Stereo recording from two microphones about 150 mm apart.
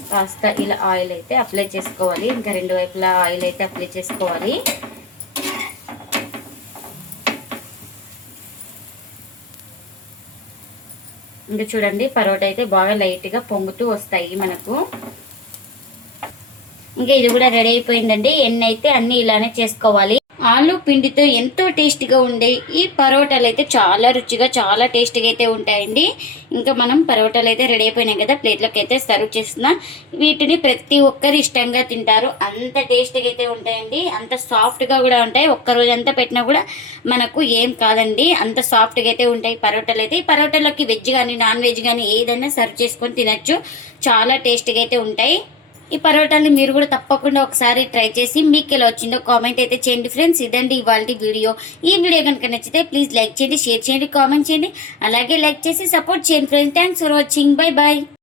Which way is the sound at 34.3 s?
50° left (ahead or behind).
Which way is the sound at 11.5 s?
70° left (ahead or behind).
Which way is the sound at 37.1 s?
55° left (ahead or behind).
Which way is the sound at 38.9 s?
55° left (ahead or behind).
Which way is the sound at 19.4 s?
35° left (ahead or behind).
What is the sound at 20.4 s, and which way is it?
A woman's voice, 80° left.